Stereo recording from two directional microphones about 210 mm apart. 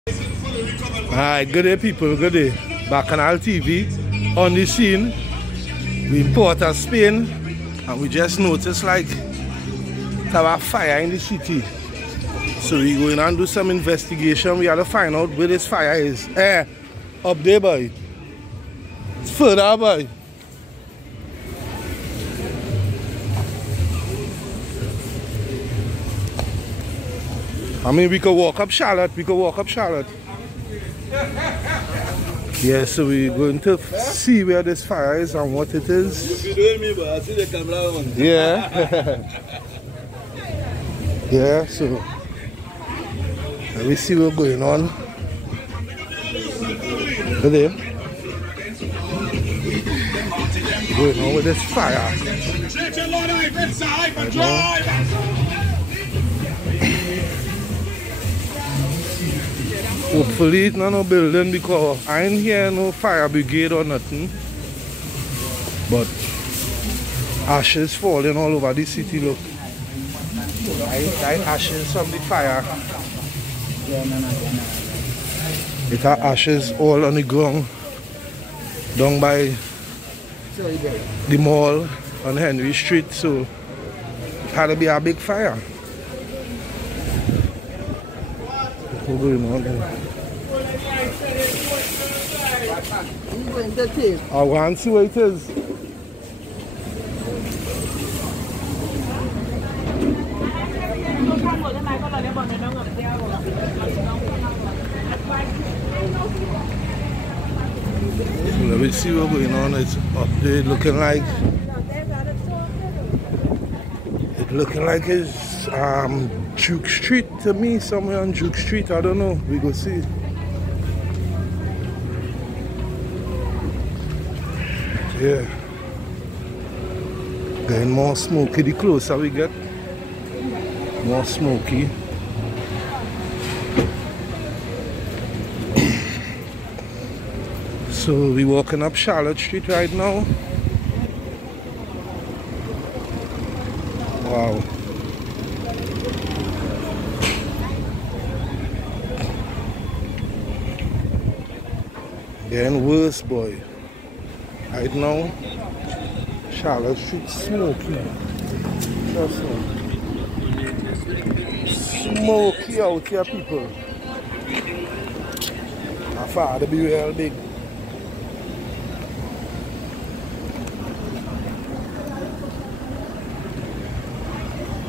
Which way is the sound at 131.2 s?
10° right (ahead or behind).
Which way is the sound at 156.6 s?
10° left (ahead or behind).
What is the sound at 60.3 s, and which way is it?
Speech, 5° right (ahead or behind).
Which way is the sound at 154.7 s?
5° left (ahead or behind).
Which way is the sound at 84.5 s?
10° right (ahead or behind).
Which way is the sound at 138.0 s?
10° right (ahead or behind).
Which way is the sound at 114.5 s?
10° right (ahead or behind).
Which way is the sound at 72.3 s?
Centre (ahead or behind).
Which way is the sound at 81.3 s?
5° right (ahead or behind).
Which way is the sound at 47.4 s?
Centre (ahead or behind).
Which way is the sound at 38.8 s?
5° left (ahead or behind).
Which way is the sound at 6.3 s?
5° right (ahead or behind).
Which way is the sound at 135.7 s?
20° right (ahead or behind).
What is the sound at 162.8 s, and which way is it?
Speech, 5° right (ahead or behind).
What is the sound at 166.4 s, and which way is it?
Speech, 10° right (ahead or behind).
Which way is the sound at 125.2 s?
5° right (ahead or behind).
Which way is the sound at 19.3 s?
5° left (ahead or behind).